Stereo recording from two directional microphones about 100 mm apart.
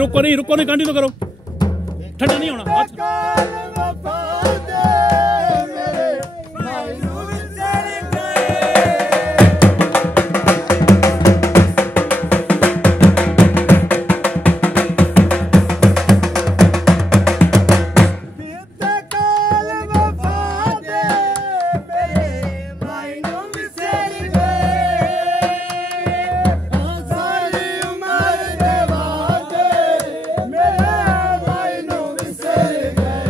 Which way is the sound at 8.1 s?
20° left (ahead or behind).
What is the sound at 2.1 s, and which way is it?
Speech, centre (ahead or behind).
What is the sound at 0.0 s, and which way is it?
Speech, 15° right (ahead or behind).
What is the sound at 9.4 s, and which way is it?
Music, 15° left (ahead or behind).